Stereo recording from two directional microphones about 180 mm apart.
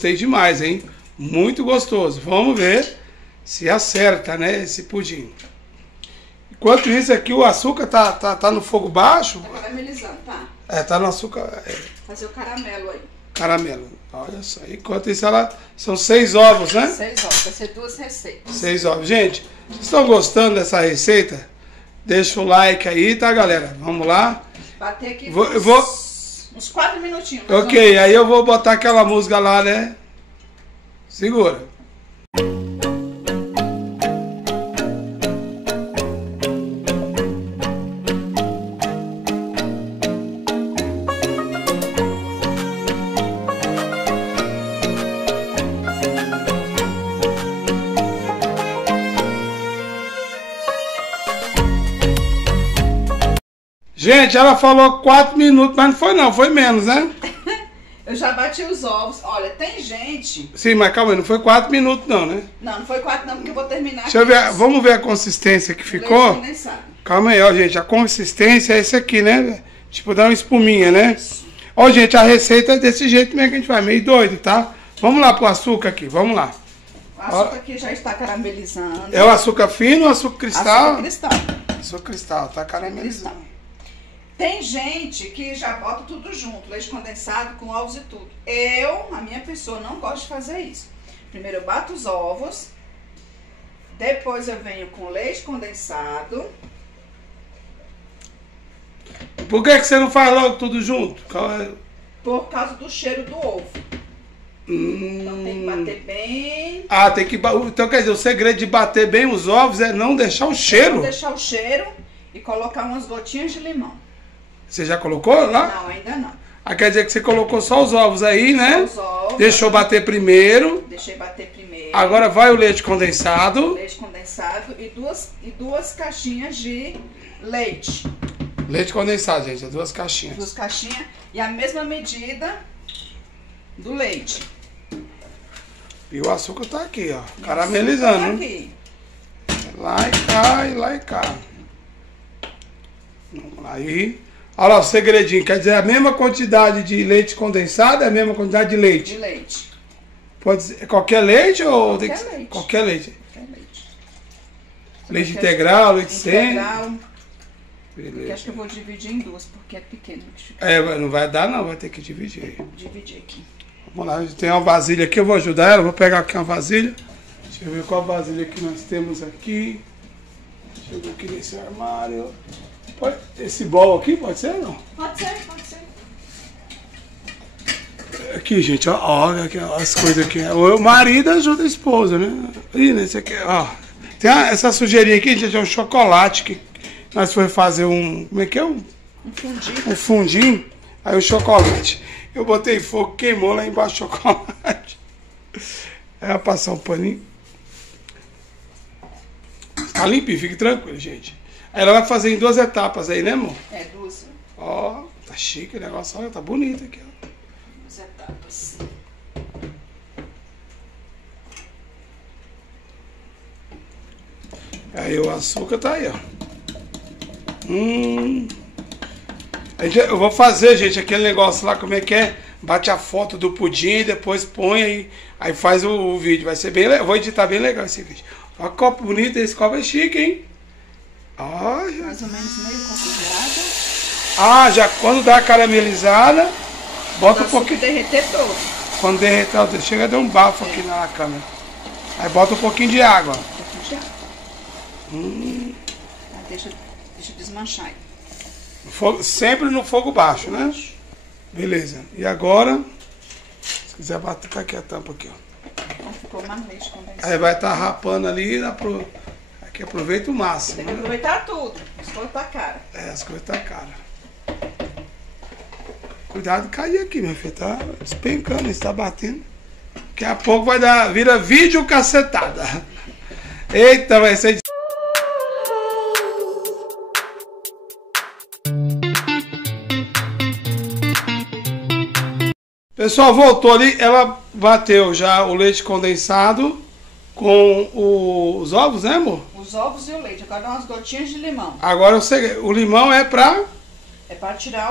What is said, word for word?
Gostei demais, hein? Muito gostoso. Vamos ver se acerta, né, esse pudim. Enquanto isso aqui, o açúcar tá, tá, tá no fogo baixo. Tá caramelizando, tá? É, tá no açúcar. É. Fazer o caramelo aí. Caramelo. Olha só. Enquanto isso, ela... são seis ovos, né? Seis ovos. Vai ser duas receitas. Seis ovos. Gente, vocês estão gostando dessa receita? Deixa o like aí, tá, galera? Vamos lá. Bater aqui vou, uns, vou... uns quatro minutinhos. Ok, vamos... aí eu vou botar aquela música lá, né? Segura. Gente, ela falou quatro minutos, mas não foi não, foi menos, né? Eu já bati os ovos. Olha, tem gente... Sim, mas calma aí, não foi quatro minutos não, né? Não, não foi quatro não, porque eu vou terminar Deixa aqui. Eu ver, vamos ver a consistência que ficou? Nem sabe. Calma aí, ó, gente, a consistência é esse aqui, né? Tipo, dá uma espuminha, né? Ó, gente, a receita é desse jeito mesmo que a gente faz, meio doido, tá? Vamos lá pro açúcar aqui, vamos lá. O açúcar ó, aqui já está caramelizando. É o açúcar fino ou açúcar cristal? Açúcar cristal. Açúcar cristal, tá caramelizando. Cristal. Tem gente que já bota tudo junto, leite condensado com ovos e tudo. Eu, a minha pessoa, não gosto de fazer isso. Primeiro eu bato os ovos, depois eu venho com leite condensado. Por que que você não faz logo tudo junto? Qual é? Por causa do cheiro do ovo. Hum... Então tem que bater bem... Ah, tem que... Então quer dizer, o segredo de bater bem os ovos é não deixar o cheiro? É não deixar o cheiro e colocar umas gotinhas de limão. Você já colocou lá? Não, ainda não. Ah, quer dizer que você colocou só os ovos aí, né? Só os ovos. Deixou bater primeiro. Deixei bater primeiro. Agora vai o leite condensado. Leite condensado e duas, e duas caixinhas de leite. Leite condensado, gente, duas caixinhas. Duas caixinhas e a mesma medida do leite. E o açúcar tá aqui, ó, e caramelizando. Tá aqui. Lá e cá, e lá e cá. Vamos lá aí. Olha lá o segredinho, quer dizer, a mesma quantidade de leite condensado é a mesma quantidade de leite? De leite. Pode ser qualquer leite ou... Qualquer tem que... leite. Qualquer leite. Qualquer leite. Leite integral, leite sem? Integral. Beleza. Acho que eu vou dividir em duas, porque é pequeno. É, não vai dar não, vai ter que dividir. Dividir aqui. Vamos lá, a gente tem uma vasilha aqui, eu vou ajudar ela, vou pegar aqui uma vasilha. Deixa eu ver qual vasilha que nós temos aqui. Deixa eu ver aqui nesse armário. Esse bol aqui pode ser ou não? Pode ser, pode ser. Aqui, gente, ó, ó, aqui, ó as coisas aqui. O marido ajuda a esposa, né? Ih, nesse aqui, ó. Tem uma, essa sujeirinha aqui, gente, é um chocolate que nós fomos fazer um... Como é que é? Um, um fundinho. Um fundinho. Aí o chocolate. Eu botei fogo, queimou lá embaixo o chocolate. Aí eu vou passar um paninho. Tá limpinho, fique tranquilo, gente. Aí ela vai fazer em duas etapas aí, né, amor? É, duas. Ó, tá chique o negócio, olha, tá bonito aqui, ó. Duas etapas. Aí o açúcar tá aí, ó. Hum. Eu vou fazer, gente, aquele negócio lá, como é que é? Bate a foto do pudim e depois põe aí, aí faz o, o vídeo. Vai ser bem legal, vou editar bem legal esse vídeo. Ó, copo bonito, esse copo é chique, hein? Ah, já... Mais ou menos meio cozinhado. Ah, já quando dá a caramelizada, bota um pouquinho. Derreter todo. Quando derreter, chega a dar um bafo é. aqui na câmera. Aí bota um pouquinho de água. Um pouquinho de água. Hum. Ah, deixa, deixa desmanchar aí. Fogo, sempre no fogo baixo, fogo né? Baixo. Beleza. E agora, se quiser bater, tá aqui a tampa aqui, ó. Então ficou mais leite condensado. Aí vai estar tá rapando ali, dá pro... que aproveita o máximo. Tem que aproveitar, né? Tudo. As coisas tá cara. É, as coisas tá cara. Cuidado de cair aqui, meu filho. Tá despencando, está batendo. Daqui a pouco vai dar, vira vídeo cacetada. Eita, vai ser... Pessoal, voltou ali. Ela bateu já o leite condensado com o, os ovos, né, amor? Os ovos e o leite. Agora dá umas gotinhas de limão. Agora o, o limão é pra... É pra tirar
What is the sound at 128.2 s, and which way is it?
Speech, centre (ahead or behind).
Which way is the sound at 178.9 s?
10° right (ahead or behind).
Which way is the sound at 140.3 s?
5° right (ahead or behind).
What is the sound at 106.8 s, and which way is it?
Speech, centre (ahead or behind).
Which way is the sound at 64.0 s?
Centre (ahead or behind).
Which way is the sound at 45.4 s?
Centre (ahead or behind).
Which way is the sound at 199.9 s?
Centre (ahead or behind).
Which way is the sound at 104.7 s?
5° right (ahead or behind).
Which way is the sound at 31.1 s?
Centre (ahead or behind).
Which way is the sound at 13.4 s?
5° left (ahead or behind).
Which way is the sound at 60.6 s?
5° right (ahead or behind).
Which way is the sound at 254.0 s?
15° right (ahead or behind).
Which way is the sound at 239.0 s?
Centre (ahead or behind).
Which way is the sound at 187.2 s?
10° right (ahead or behind).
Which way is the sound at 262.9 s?
Centre (ahead or behind).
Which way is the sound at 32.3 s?
Centre (ahead or behind).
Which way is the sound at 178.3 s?
30° right (ahead or behind).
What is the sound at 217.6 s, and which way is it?
Speech, 5° right (ahead or behind).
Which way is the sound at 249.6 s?
5° right (ahead or behind).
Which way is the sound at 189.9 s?
20° right (ahead or behind).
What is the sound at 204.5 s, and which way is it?
Speech, centre (ahead or behind).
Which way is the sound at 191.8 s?
5° right (ahead or behind).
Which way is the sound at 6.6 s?
10° right (ahead or behind).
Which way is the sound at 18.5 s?
Centre (ahead or behind).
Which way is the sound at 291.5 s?
5° left (ahead or behind).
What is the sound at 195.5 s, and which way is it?
Speech, 20° right (ahead or behind).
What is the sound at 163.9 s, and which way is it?
Speech, 5° left (ahead or behind).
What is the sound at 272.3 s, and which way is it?
A man's voice, 5° left (ahead or behind).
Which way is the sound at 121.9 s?
5° right (ahead or behind).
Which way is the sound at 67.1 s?
20° right (ahead or behind).